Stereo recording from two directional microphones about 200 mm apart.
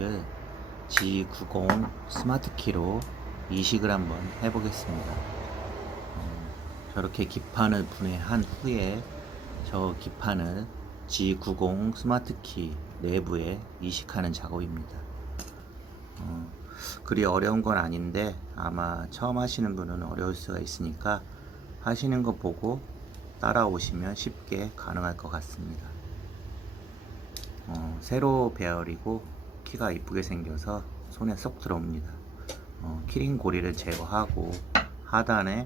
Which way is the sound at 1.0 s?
20° right (ahead or behind).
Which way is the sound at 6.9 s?
20° right (ahead or behind).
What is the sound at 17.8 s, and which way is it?
Speech, 15° right (ahead or behind).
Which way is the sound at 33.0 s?
10° right (ahead or behind).